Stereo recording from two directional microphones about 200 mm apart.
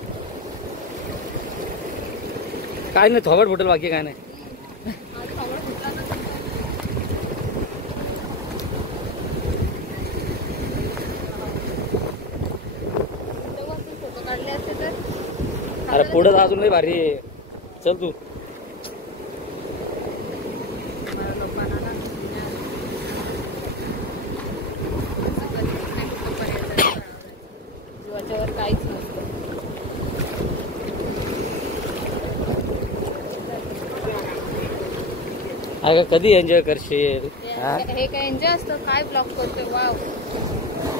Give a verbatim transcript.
काय नाही, थोबड फुटेल, बाकी काय नाही. अरे पुढे अजून नाही भारी आहे. चल तू. जीवाच्यावर काहीच नसतं. अगं कधी एन्जॉय करशील? हे काय एन्जॉय असतं? काय ब्लॉग करतोय? वाव.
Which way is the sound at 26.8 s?
45° left (ahead or behind).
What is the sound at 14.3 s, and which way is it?
Vehicle, 30° left (ahead or behind).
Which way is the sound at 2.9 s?
50° left (ahead or behind).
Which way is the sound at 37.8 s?
50° left (ahead or behind).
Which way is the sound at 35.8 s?
25° left (ahead or behind).